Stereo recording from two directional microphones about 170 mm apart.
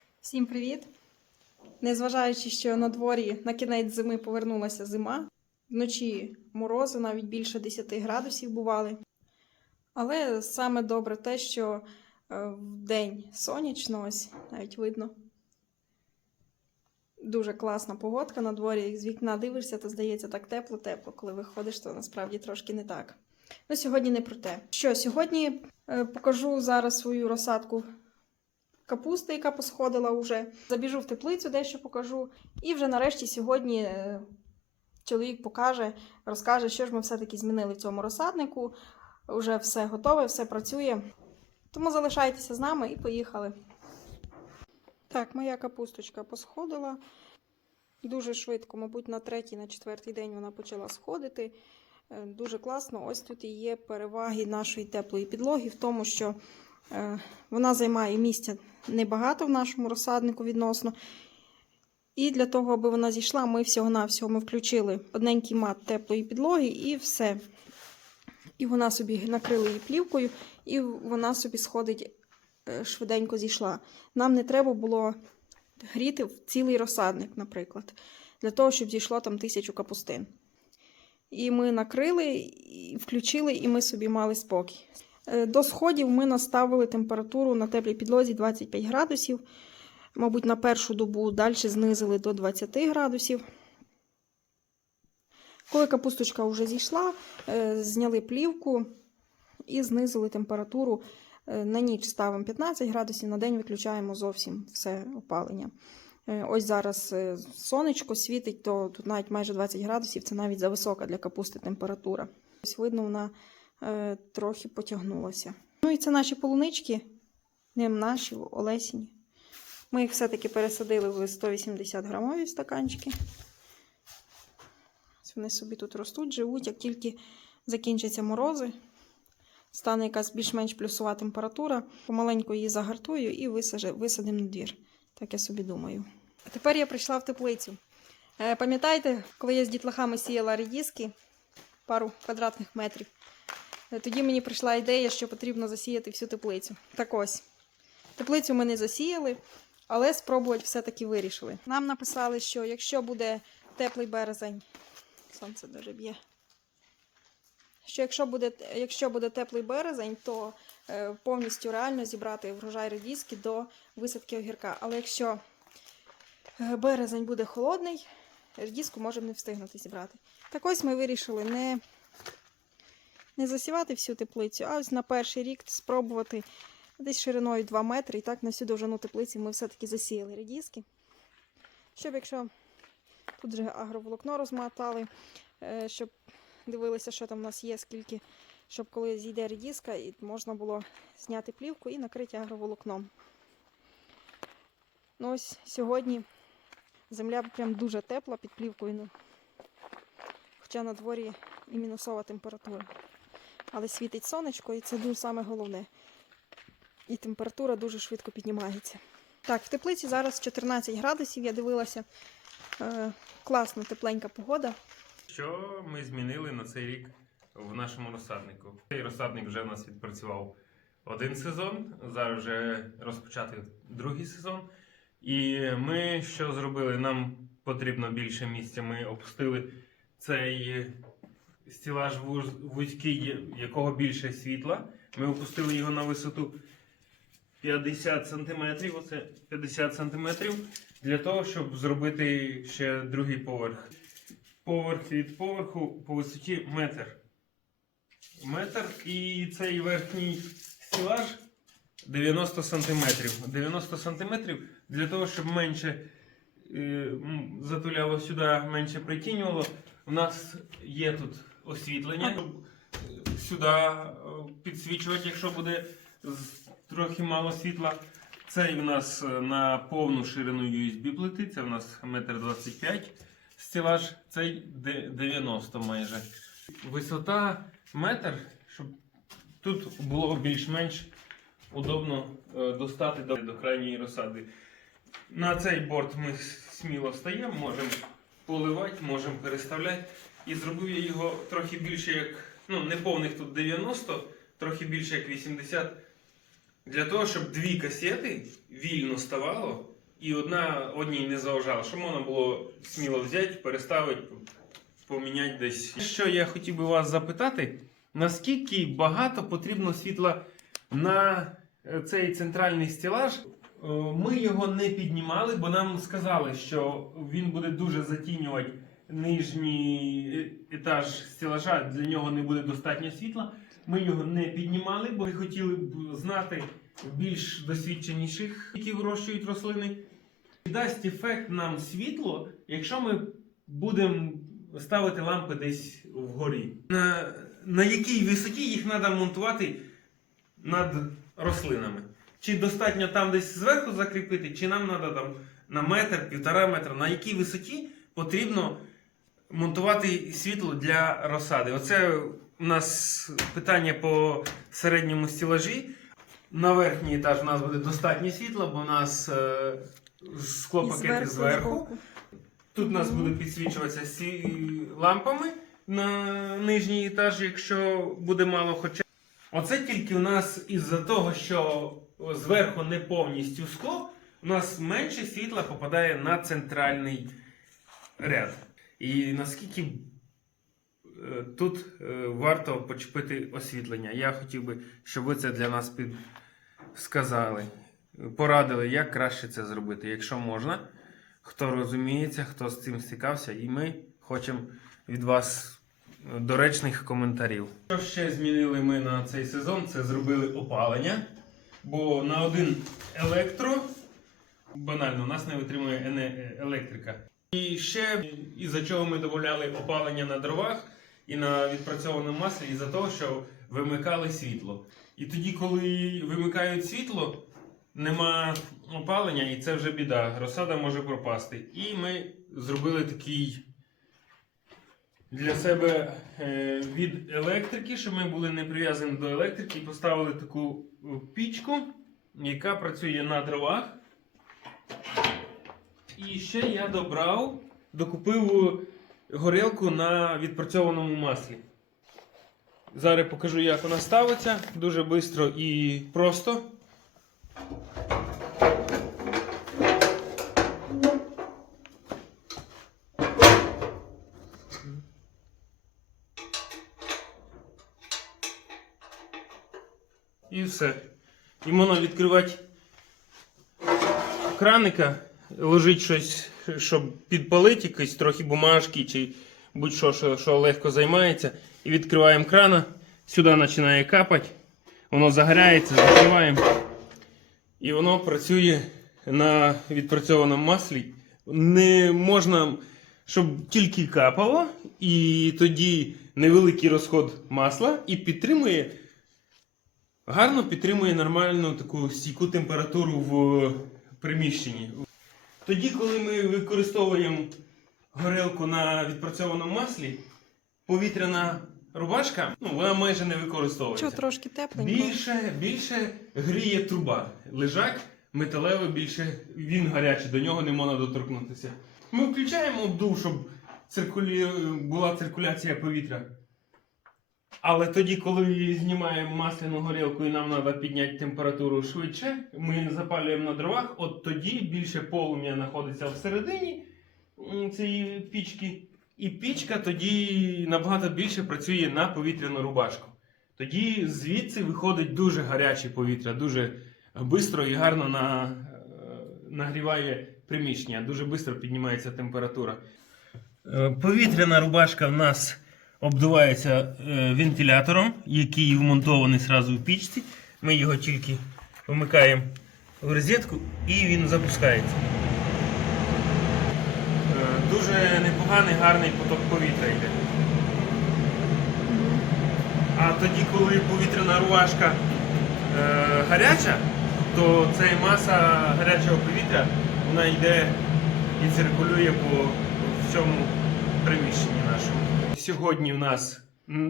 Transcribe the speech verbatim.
Всім привіт! Незважаючи, що на дворі на кінець зими повернулася зима, вночі морози навіть більше десяти градусів бували. Але саме добре те, що вдень сонячно, ось навіть видно. Дуже класна погодка на дворі, з вікна дивишся, то здається так тепло-тепло, коли виходиш, то насправді трошки не так. Ну, сьогодні не про те. Що, сьогодні покажу зараз свою розсадку капусти, яка посходила вже. Забіжу в теплицю, дещо покажу. І вже нарешті сьогодні чоловік покаже, розкаже, що ж ми все-таки змінили в цьому розсаднику. Уже все готове, все працює. Тому залишайтеся з нами і поїхали. Так, моя капусточка посходила. Дуже швидко, мабуть, на третій, на четвертий день вона почала сходити. Дуже класно. Ось тут і є переваги нашої теплої підлоги в тому, що вона займає місця небагато в нашому розсаднику відносно. І для того, аби вона зійшла, ми всього-навсього ми включили одненький мат теплої підлоги і все. І вона собі накрила її плівкою, і вона собі сходить, швиденько зійшла. Нам не треба було гріти в цілий розсадник, наприклад, для того, щоб зійшло там тисячу капустин. І ми накрили, і включили, і ми собі мали спокій. До сходів ми наставили температуру на теплій підлозі двадцять п'ять градусів. Мабуть, на першу добу далі знизили до двадцяти градусів. Коли капусточка вже зійшла, зняли плівку і знизили температуру. На ніч ставимо п'ятнадцять градусів, на день виключаємо зовсім все опалення. Ось зараз сонечко світить, то тут навіть майже двадцять градусів, це навіть зависока для капусти температура. Ось видно, вона е, трохи потягнулася. Ну і це наші полунички, не наші, Олесіні. Ми їх все-таки пересадили в сто вісімдесят грамові стаканчики. Вони собі тут ростуть, живуть, як тільки закінчаться морози, стане якась більш-менш плюсова температура, помаленьку її загартую і висадимо на двір. Так я собі думаю. А тепер я прийшла в теплицю. Е, пам'ятаєте, коли я з дітлахами сіяла редиски, пару квадратних метрів, е, тоді мені прийшла ідея, що потрібно засіяти всю теплицю. Так ось, теплицю ми не засіяли, але спробувати все-таки вирішили. Нам написали, що якщо буде теплий березень, сонце дуже б'є, що якщо буде, якщо буде теплий березень, то е, повністю реально зібрати врожай редиски до висадки огірка. Але якщо березень буде холодний, редиску можемо не встигнути зібрати. Так ось ми вирішили не, не засівати всю теплицю, а ось на перший рік спробувати десь шириною два метри. І так на всю довжину теплиці ми все-таки засіяли редиски. Щоб якщо тут вже агроволокно розмотали, е, щоб дивилися, що там у нас є, скільки, щоб коли зійде редиска, і можна було зняти плівку і накрити агроволокном. Ну ось сьогодні земля прям дуже тепла під плівкою, ну, хоча на дворі і мінусова температура. Але світить сонечко, і це дуже саме головне. І температура дуже швидко піднімається. Так, в теплиці зараз чотирнадцять градусів, я дивилася, е, класна, тепленька погода. Що ми змінили на цей рік в нашому розсаднику? Цей розсадник вже в нас відпрацював один сезон, зараз вже розпочати другий сезон. І ми що зробили? Нам потрібно більше місця. Ми опустили цей стілаж вузький, якого більше світла. Ми опустили його на висоту п'ятдесят сантиметрів, оце п'ятдесят сантиметрів, для того, щоб зробити ще другий поверх. Поверх від поверху по висоті метр. Метр і цей верхній стілаж дев'яносто сантиметрів. дев'яносто сантиметрів для того, щоб менше е, затуляло сюди, менше притінювало. У нас є тут освітлення, щоб сюди підсвічувати, якщо буде трохи мало світла. Цей у нас на повну ширину ю ес бі плити, це у нас метр двадцять п'ять. Стілаж цей дев'яносто майже. Висота метр, щоб тут було більш-менш удобно достати до, до крайньої розсади. На цей борт ми сміло стаємо, можемо поливати, можемо переставляти. І зробив я його трохи більше, як, ну не повних тут дев'яносто, трохи більше як вісімдесят Для того, щоб дві касети вільно ставало і одна одній не заважала, щоб можна було сміло взяти, переставити, поміняти десь. Що я хотів би вас запитати, наскільки багато потрібно світла на цей центральний стелаж? Ми його не піднімали, бо нам сказали, що він буде дуже затінювати нижній етаж стелажа, для нього не буде достатньо світла. Ми його не піднімали, бо ми хотіли б знати більш досвідченіших, які вирощують рослини. Дасть ефект нам світло, якщо ми будемо ставити лампи десь вгорі. На, на якій висоті їх треба монтувати над рослинами? Чи достатньо там десь зверху закріпити, чи нам треба там на метр, півтора метра, на якій висоті потрібно монтувати світло для розсади? Оце у нас питання по середньому стелажі. На верхній етаж у нас буде достатньо світла, бо у нас е, склопакети зверху. Тут у нас буде підсвічуватися лампами на нижній етаж, якщо буде мало. Хоча оце тільки у нас із-за того, що зверху не повністю скло, у нас менше світла попадає на центральний ряд. І наскільки тут варто почепити освітлення. Я хотів би, щоб ви це для нас підсказали, порадили, як краще це зробити, якщо можна. Хто розуміється, хто з цим стикався, і ми хочемо від вас доречних коментарів. Що ще змінили ми на цей сезон, це зробили опалення. Бо на один електро, банально, у нас не витримує електрика. І ще із-за чого ми додавали опалення на дровах і на відпрацьованому маслі, із-за того, що вимикали світло. І тоді, коли вимикають світло, нема опалення, і це вже біда, розсада може пропасти. І ми зробили такий для себе е, від електрики, щоб ми були не прив'язані до електрики, і поставили таку пічку, яка працює на дровах. І ще я добрав, докупив горілку на відпрацьованому маслі. Зараз покажу, як вона ставиться. Дуже швидко і просто. І все. І можна відкривати краника, ложити щось, щоб підпалити, якісь трохи бумажки чи будь-що, що, що легко займається. І відкриваємо крана, сюди починає капати, воно загоряється, закриваємо. І воно працює на відпрацьованому маслі. Не можна, щоб тільки капало, і тоді невеликий розход масла, і підтримує, гарно підтримує нормальну таку стійку температуру в приміщенні. Тоді, коли ми використовуємо горілку на відпрацьованому маслі, повітряна рубашка, ну, вона майже не використовується. Що, трошки тепленько? Більше, більше гріє труба. Лежак металевий, більше, він гарячий, до нього не можна доторкнутися. Ми включаємо обдув, щоб циркулі... була циркуляція повітря. Але тоді, коли знімаємо масляну горілку і нам треба підняти температуру швидше, ми запалюємо на дровах, от тоді більше полум'я знаходиться всередині цієї пічки. І пічка тоді набагато більше працює на повітряну рубашку. Тоді звідси виходить дуже гаряче повітря, дуже швидко і гарно на... нагріває приміщення, дуже швидко піднімається температура. Повітряна рубашка в нас обдувається вентилятором, який вмонтований одразу в пічці. Ми його тільки вмикаємо в розетку і він запускається. Дуже непоганий, гарний поток повітря йде. А тоді, коли повітряна рубашка е, гаряча, то ця маса гарячого повітря, вона йде і циркулює по всьому приміщенні нашому. Сьогодні у нас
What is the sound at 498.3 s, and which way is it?
Speech, 15° right (ahead or behind).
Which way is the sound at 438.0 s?
45° right (ahead or behind).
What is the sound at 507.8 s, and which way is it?
Speech, 60° right (ahead or behind).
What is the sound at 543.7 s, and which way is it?
Speech, 35° right (ahead or behind).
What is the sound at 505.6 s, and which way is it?
Speech, 15° right (ahead or behind).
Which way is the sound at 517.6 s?
5° right (ahead or behind).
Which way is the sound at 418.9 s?
5° left (ahead or behind).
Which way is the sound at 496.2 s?
Centre (ahead or behind).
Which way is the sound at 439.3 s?
35° right (ahead or behind).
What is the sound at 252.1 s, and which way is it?
A man's voice, 5° left (ahead or behind).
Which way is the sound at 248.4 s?
5° left (ahead or behind).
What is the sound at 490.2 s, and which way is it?
A man's voice, 35° right (ahead or behind).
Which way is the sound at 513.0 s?
15° right (ahead or behind).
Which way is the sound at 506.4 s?
35° right (ahead or behind).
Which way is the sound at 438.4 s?
30° right (ahead or behind).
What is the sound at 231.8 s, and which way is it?
A man's voice, 5° left (ahead or behind).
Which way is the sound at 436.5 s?
20° right (ahead or behind).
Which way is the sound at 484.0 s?
15° right (ahead or behind).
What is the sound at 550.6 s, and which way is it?
Speech, 65° right (ahead or behind).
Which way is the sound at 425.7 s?
20° left (ahead or behind).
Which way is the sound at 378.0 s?
Centre (ahead or behind).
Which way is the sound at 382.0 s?
10° left (ahead or behind).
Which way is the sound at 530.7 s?
10° right (ahead or behind).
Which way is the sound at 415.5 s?
10° left (ahead or behind).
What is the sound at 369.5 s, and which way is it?
A man's voice, 5° right (ahead or behind).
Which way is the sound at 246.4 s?
15° left (ahead or behind).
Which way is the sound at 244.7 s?
10° left (ahead or behind).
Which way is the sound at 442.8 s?
35° right (ahead or behind).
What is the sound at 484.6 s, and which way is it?
Speech, 20° right (ahead or behind).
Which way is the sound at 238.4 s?
20° left (ahead or behind).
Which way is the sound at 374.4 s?
Centre (ahead or behind).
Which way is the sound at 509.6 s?
50° right (ahead or behind).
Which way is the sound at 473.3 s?
50° right (ahead or behind).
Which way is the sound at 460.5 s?
10° right (ahead or behind).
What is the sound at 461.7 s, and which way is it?
A man's voice, 30° right (ahead or behind).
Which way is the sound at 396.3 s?
15° left (ahead or behind).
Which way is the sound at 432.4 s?
25° left (ahead or behind).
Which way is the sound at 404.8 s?
5° right (ahead or behind).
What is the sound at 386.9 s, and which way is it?
A man's voice, centre (ahead or behind).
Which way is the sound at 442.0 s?
20° right (ahead or behind).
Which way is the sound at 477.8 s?
55° right (ahead or behind).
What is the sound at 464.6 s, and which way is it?
A man's voice, 15° right (ahead or behind).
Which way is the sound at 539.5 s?
15° right (ahead or behind).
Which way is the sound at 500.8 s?
Centre (ahead or behind).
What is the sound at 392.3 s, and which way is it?
Speech, centre (ahead or behind).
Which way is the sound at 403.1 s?
Centre (ahead or behind).